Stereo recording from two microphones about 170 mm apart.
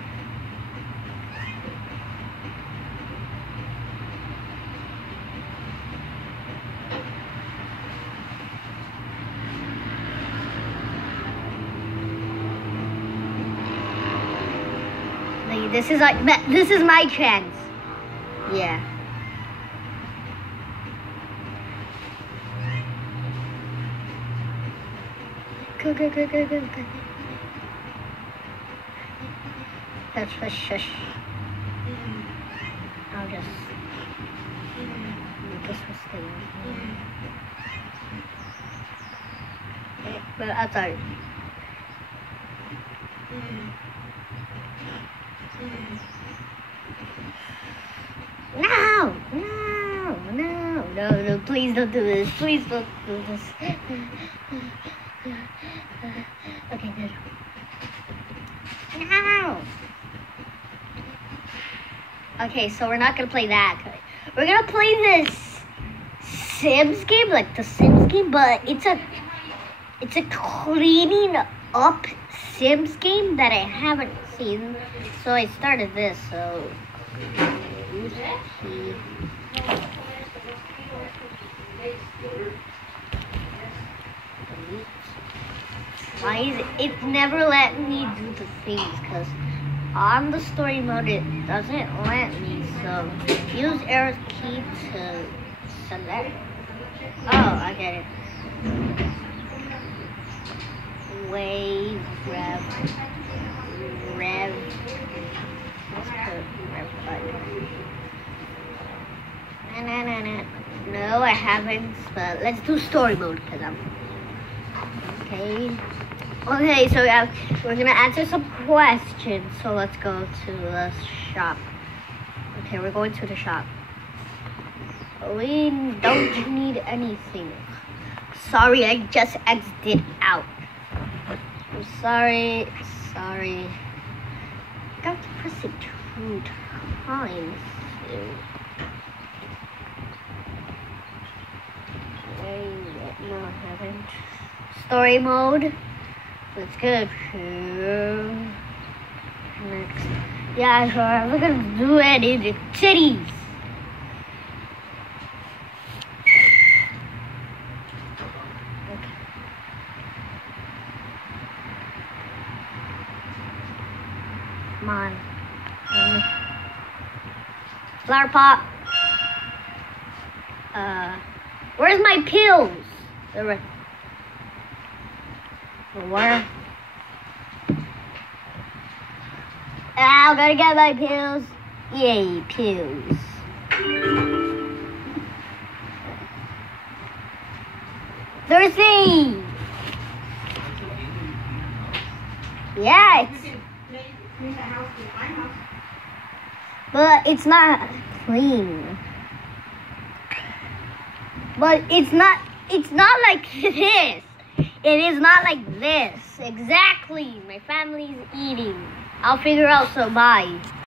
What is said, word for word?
This is like this is my chance. Yeah. Go go go go go go. Hush hush hush. I'll just this will stay. But I'm sorry. No, no, no, no, no, please don't do this, please don't do this. Okay, good. No! Okay, so we're not gonna play that. We're gonna play this Sims game, like the Sims game, but it's a, it's a cleaning up Sims game that I haven't seen, so I started this, so... Why is it, it never let me do the things, because on the story mode it doesn't let me, so use arrow key to select. Oh, I get it. Wave, rev, rev, let's put rev button. No, no, no, no. No, I haven't, but let's do story mode, because I'm, okay. Okay, so we have, we're going to answer some questions, so let's go to the shop. Okay, we're going to the shop. We don't need anything. Sorry, I just exited out. I'm sorry, sorry. I got to press it two times. No, I haven't. Story mode. Let's go to next. Yeah, sure. We're gonna do it in the cities. Come on. Um, flower pot. Uh, where's my pills? They're right. Where? I'm gonna get my pills. Yay, pills. Thursday. Yeah, it's, but it's not clean. But it's not. It's not like this. It is not like this. Exactly. My family's eating. I'll figure out, so bye.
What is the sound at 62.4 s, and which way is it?
A woman's voice, centre (ahead or behind).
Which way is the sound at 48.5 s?
5° right (ahead or behind).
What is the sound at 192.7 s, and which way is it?
Speech, 10° left (ahead or behind).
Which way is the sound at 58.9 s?
Centre (ahead or behind).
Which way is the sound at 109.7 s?
Centre (ahead or behind).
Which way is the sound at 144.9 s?
10° right (ahead or behind).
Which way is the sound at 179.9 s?
5° left (ahead or behind).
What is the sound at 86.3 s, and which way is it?
A woman's voice, centre (ahead or behind).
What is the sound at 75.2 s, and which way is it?
A woman's voice, 5° left (ahead or behind).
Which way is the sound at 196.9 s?
15° left (ahead or behind).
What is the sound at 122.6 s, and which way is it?
A woman's voice, centre (ahead or behind).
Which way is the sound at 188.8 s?
20° right (ahead or behind).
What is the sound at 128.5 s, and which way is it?
A woman's voice, centre (ahead or behind).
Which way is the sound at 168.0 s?
5° right (ahead or behind).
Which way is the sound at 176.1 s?
10° right (ahead or behind).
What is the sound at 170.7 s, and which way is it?
A woman's voice, 10° right (ahead or behind).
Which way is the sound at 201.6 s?
10° left (ahead or behind).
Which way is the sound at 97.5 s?
Centre (ahead or behind).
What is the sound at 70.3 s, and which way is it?
A child's voice, centre (ahead or behind).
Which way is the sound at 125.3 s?
Centre (ahead or behind).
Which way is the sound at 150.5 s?
10° right (ahead or behind).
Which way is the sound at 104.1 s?
Centre (ahead or behind).